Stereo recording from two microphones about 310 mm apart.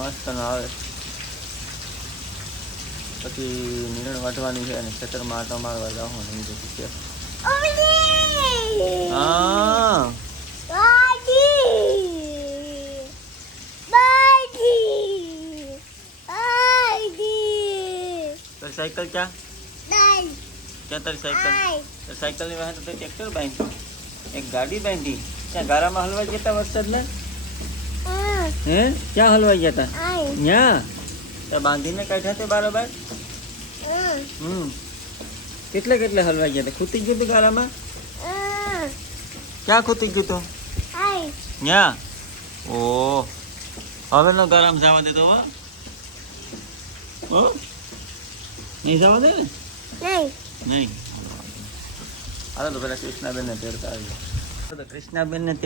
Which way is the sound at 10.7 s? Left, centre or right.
Centre.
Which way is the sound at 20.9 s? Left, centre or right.
Centre.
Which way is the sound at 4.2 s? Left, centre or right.
Centre.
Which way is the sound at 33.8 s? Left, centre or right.
Left.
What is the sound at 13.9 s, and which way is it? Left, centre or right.
Child singing, centre.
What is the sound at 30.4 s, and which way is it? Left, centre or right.
Speech, left.